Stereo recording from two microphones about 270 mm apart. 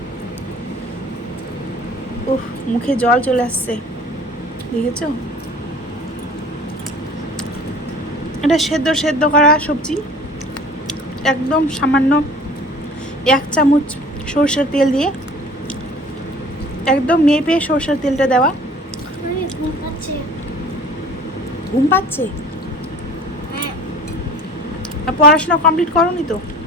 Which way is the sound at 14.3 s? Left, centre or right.
Centre.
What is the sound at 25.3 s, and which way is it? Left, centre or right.
Speech, centre.